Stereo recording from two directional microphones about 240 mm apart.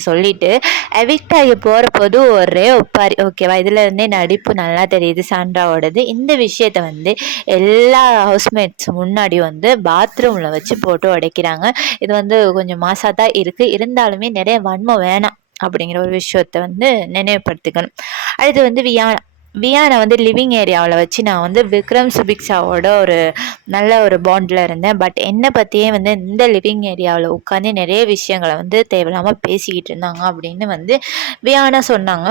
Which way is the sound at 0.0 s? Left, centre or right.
Right.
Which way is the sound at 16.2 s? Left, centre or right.
Right.